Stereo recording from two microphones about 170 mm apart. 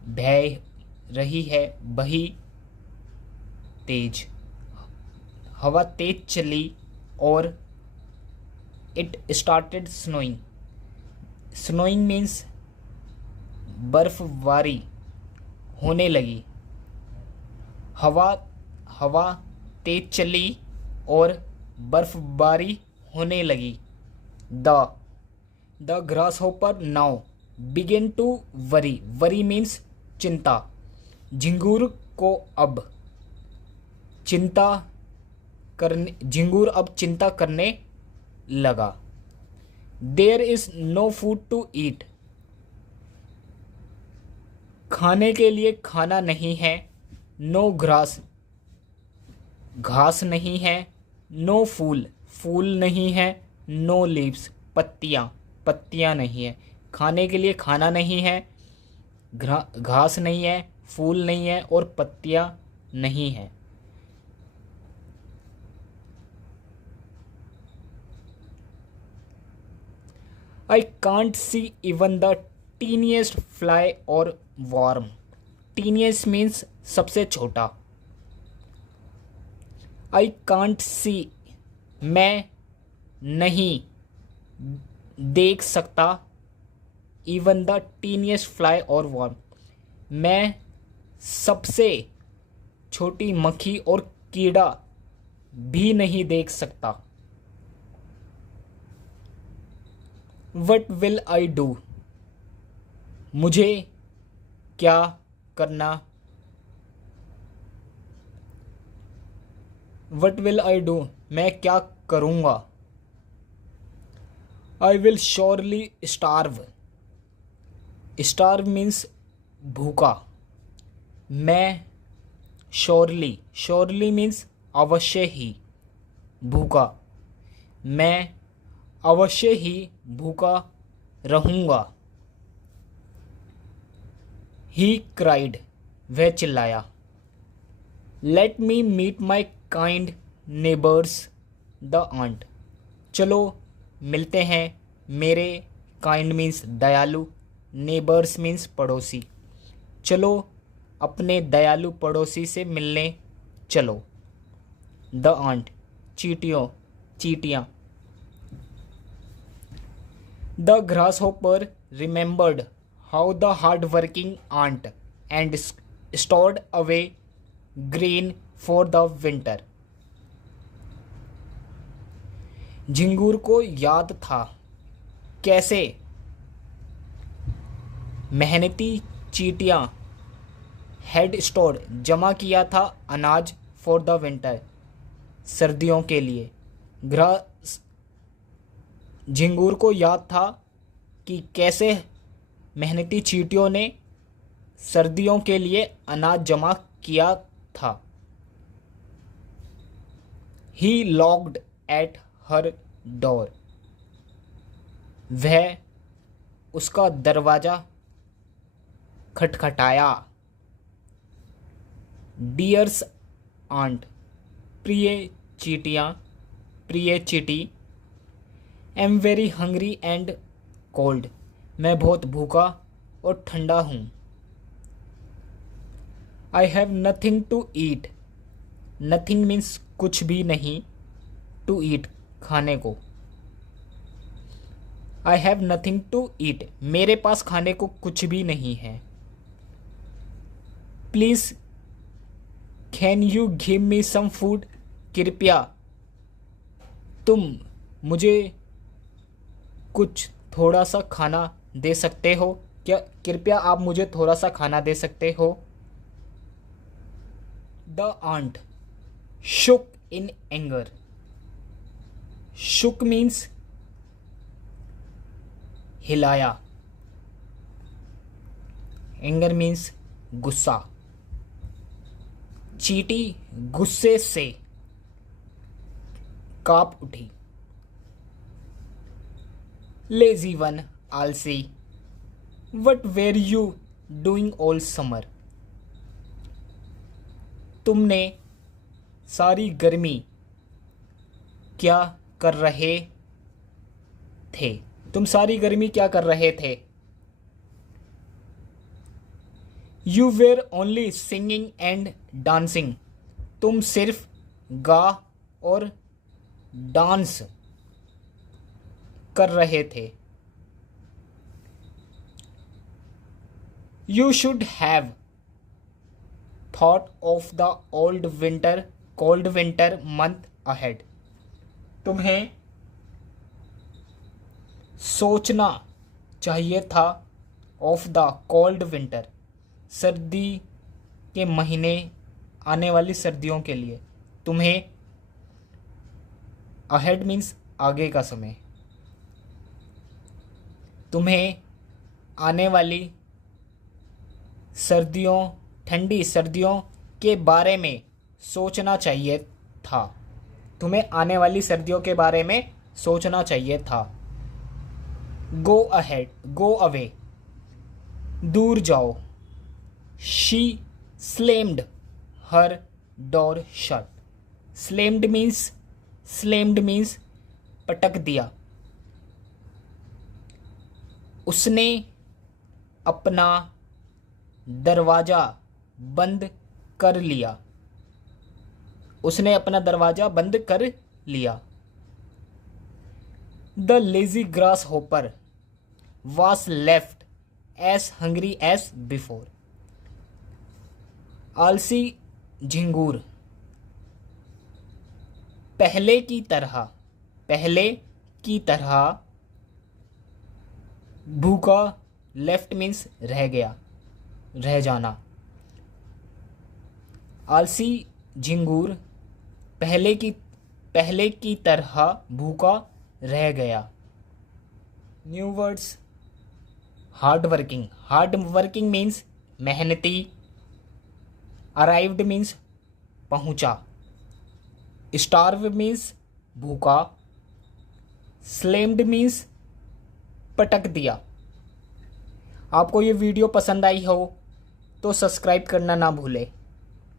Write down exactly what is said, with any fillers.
बह रही है, बही तेज, हवा तेज चली और it started snowing. Snowing means बर्फबारी होने लगी। हवा हवा तेज चली और बर्फबारी होने लगी। The the grasshopper now begin to worry. Worry means चिंता। झिंगुर को अब चिंता करने झिंगुर अब चिंता करने लगा। There is no food to eat. खाने के लिए खाना नहीं है। नो ग्रास घास नहीं है। नो फूल फूल नहीं है। नो लीव्स पत्तियाँ पत्तियाँ नहीं है। खाने के लिए खाना नहीं है, घास नहीं है, फूल नहीं है और पत्तियाँ नहीं है। I can't see even the teeniest fly or worm. Teeniest means सबसे छोटा। I can't see मैं नहीं देख सकता। even the teeniest fly or worm मैं सबसे छोटी मक्खी और कीड़ा भी नहीं देख सकता। What will I do? मुझे क्या करना? What will I do? मैं क्या करूँगा? I will surely starve. Starve means भूखा। मैं surely surely means अवश्य ही भूखा। मैं अवश्य ही भूखा रहूँगा। He cried. वह चिल्लाया। Let me meet my kind neighbors the aunt. चलो मिलते हैं मेरे kind means दयालु, neighbors means पड़ोसी। चलो अपने दयालु पड़ोसी से मिलने चलो। The aunt चींटियों चींटियाँ। The grasshopper remembered how the hard-working aunt and stored away grain for the winter. झिंगुर को याद था कैसे मेहनती चींटियां हैड स्टोर्ड जमा किया था अनाज फॉर द विंटर सर्दियों के लिए। ग्रास झिंगुर को याद था कि कैसे मेहनती चींटियों ने सर्दियों के लिए अनाज जमा किया था। He looked at her door. वह उसका दरवाजा खटखटाया। Dear's aunt प्रिय चींटियाँ प्रिय चींटी। am very hungry and cold मैं बहुत भूखा और ठंडा हूँ। I have nothing to eat. Nothing means कुछ भी नहीं, to eat खाने को. I have nothing to eat. मेरे पास खाने को कुछ भी नहीं है. Please can you give me some food? कृपया तुम मुझे कुछ थोड़ा सा खाना दे सकते हो क्या? कृपया आप मुझे थोड़ा सा खाना दे सकते हो. The aunt shook in anger. Shook means हिलाया. Anger means गुस्सा. चींटी गुस्से से कांप उठी. Lazy one, आलसी. What were you doing all summer? तुमने सारी गर्मी क्या कर रहे थे? तुम सारी गर्मी क्या कर रहे थे? You were only singing and dancing. तुम सिर्फ गा और डांस कर रहे थे. You should have thought of the old winter cold winter month ahead. तुम्हें सोचना चाहिए था of the cold winter सर्दी के महीने आने वाली सर्दियों के लिए. तुम्हें ahead means आगे का समय. तुम्हें आने वाली सर्दियों ठंडी सर्दियों के बारे में सोचना चाहिए था. तुम्हें आने वाली सर्दियों के बारे में सोचना चाहिए था. गो अहेड गो अवे दूर जाओ. She slammed her door shut. Slammed means slammed means पटक दिया. उसने अपना दरवाज़ा बंद कर लिया. उसने अपना दरवाज़ा बंद कर लिया. The lazy grass hopper was left as hungry as before. आलसी झिंगूर पहले की तरह पहले की तरह भूखा. लेफ्ट मीन्स रह गया रह जाना. आलसी झिंगूर पहले की पहले की तरह भूखा रह गया. New words hard working. Hard working means मेहनती. अराइव्ड मीन्स पहुंचा. स्टार्व मीन्स भूखा. स्लैम्ड मीन्स पटक दिया. आपको ये वीडियो पसंद आई हो तो सब्सक्राइब करना ना भूलें.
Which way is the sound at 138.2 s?
45° left (ahead or behind).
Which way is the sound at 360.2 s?
45° left (ahead or behind).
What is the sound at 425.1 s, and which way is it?
Speech, 40° left (ahead or behind).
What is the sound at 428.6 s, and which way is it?
A woman's voice, 50° left (ahead or behind).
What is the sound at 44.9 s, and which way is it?
Speech, 45° left (ahead or behind).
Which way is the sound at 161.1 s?
50° left (ahead or behind).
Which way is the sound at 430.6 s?
35° left (ahead or behind).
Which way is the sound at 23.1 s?
45° left (ahead or behind).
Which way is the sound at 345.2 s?
50° left (ahead or behind).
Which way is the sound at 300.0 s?
50° left (ahead or behind).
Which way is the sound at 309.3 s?
45° left (ahead or behind).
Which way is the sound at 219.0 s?
45° left (ahead or behind).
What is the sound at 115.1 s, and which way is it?
Speech, 45° left (ahead or behind).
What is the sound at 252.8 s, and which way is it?
Speech, 30° left (ahead or behind).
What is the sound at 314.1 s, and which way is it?
Speech, 45° left (ahead or behind).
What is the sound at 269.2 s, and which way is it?
A woman's voice, 45° left (ahead or behind).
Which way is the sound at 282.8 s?
50° left (ahead or behind).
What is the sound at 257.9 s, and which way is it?
A woman's voice, 45° left (ahead or behind).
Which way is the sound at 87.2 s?
45° left (ahead or behind).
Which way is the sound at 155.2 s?
40° left (ahead or behind).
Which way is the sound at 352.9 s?
35° left (ahead or behind).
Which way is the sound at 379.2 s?
35° left (ahead or behind).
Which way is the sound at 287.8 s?
50° left (ahead or behind).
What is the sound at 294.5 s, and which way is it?
Speech, 45° left (ahead or behind).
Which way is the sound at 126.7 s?
45° left (ahead or behind).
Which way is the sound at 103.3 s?
45° left (ahead or behind).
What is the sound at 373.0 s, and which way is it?
Speech, 50° left (ahead or behind).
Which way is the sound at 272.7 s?
50° left (ahead or behind).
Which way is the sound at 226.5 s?
50° left (ahead or behind).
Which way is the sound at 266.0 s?
45° left (ahead or behind).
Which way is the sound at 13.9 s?
45° left (ahead or behind).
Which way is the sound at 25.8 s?
50° left (ahead or behind).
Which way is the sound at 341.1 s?
50° left (ahead or behind).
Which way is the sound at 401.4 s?
45° left (ahead or behind).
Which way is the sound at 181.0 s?
45° left (ahead or behind).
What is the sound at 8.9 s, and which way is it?
Speech, 45° left (ahead or behind).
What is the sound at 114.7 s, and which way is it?
A man's voice, 40° left (ahead or behind).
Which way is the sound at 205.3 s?
50° left (ahead or behind).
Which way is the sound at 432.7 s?
25° left (ahead or behind).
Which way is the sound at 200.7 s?
45° left (ahead or behind).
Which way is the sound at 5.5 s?
45° left (ahead or behind).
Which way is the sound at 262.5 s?
50° left (ahead or behind).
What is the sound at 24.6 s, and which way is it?
Speech, 20° left (ahead or behind).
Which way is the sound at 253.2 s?
20° left (ahead or behind).